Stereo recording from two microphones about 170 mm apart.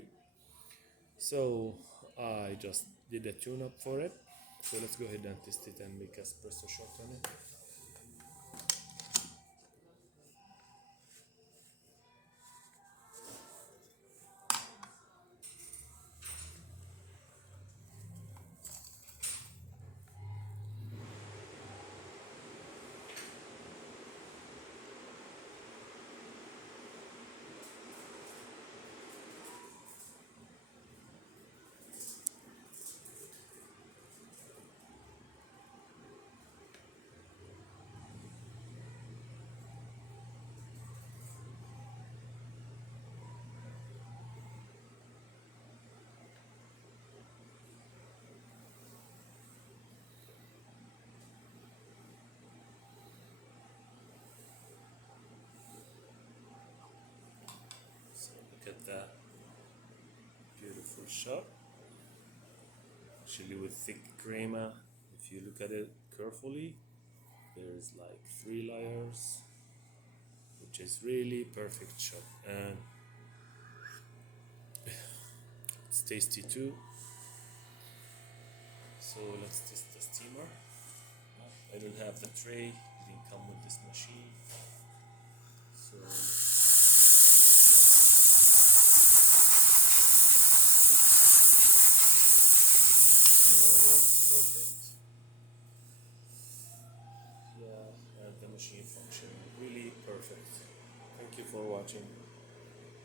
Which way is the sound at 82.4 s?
60° right (ahead or behind).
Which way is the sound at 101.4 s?
40° right (ahead or behind).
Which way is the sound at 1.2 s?
55° right (ahead or behind).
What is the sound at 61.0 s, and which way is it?
Speech, 50° right (ahead or behind).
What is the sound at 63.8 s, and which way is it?
Speech, 50° right (ahead or behind).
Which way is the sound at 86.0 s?
10° right (ahead or behind).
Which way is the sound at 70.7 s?
45° right (ahead or behind).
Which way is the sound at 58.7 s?
65° right (ahead or behind).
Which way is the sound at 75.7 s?
60° right (ahead or behind).